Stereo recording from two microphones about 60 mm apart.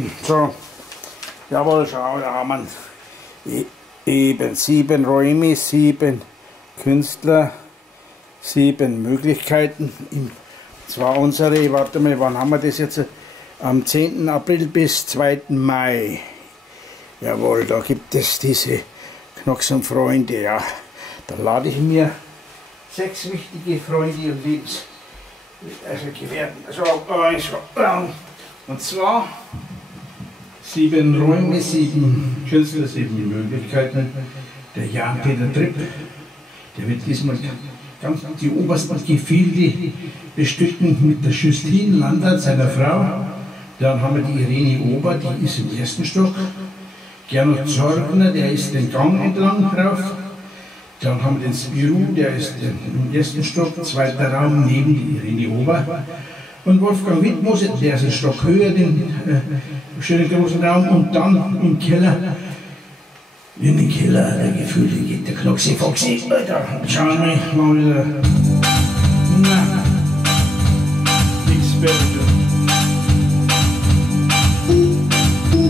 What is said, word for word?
So, jawohl, schau, da haben wir e eben sieben Räume, sieben Künstler, sieben Möglichkeiten. Das war unsere, warte mal, wann haben wir das jetzt? Am zehnten April bis zweiten Mai. Jawohl, da gibt es diese Knocks und Freunde, ja. Da lade ich mir sechs wichtige Freunde und Lebens, also Gewährten, also, und zwar sieben Räume, sieben Künstler, sieben Möglichkeiten. Der Jan-Peter Tripp, der wird diesmal ganz die obersten Gefilde bestücken mit der Justine Landert, seiner Frau. Dann haben wir die Irene Ober, die ist im ersten Stock. Gernot Zorgner, der ist den Gang entlang drauf. Dann haben wir den Spirou, der ist im ersten Stock, zweiter Raum neben die Irene Ober. Und Wolfgang Wittmoser, der ist einen Stock höher, den äh, schönen großen Raum. Und dann im Keller, in den Keller der Gefühle geht der Knoxi Foxy. Da schauen wir mal wieder. Na, nichts besser.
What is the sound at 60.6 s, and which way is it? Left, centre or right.
Speech, centre.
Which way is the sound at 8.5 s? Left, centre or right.
Left.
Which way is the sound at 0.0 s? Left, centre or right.
Centre.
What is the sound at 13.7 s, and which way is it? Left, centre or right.
Speech, left.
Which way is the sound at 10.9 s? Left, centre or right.
Left.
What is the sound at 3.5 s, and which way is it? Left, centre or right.
Speech, left.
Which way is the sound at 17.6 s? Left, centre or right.
Left.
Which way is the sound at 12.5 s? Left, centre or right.
Left.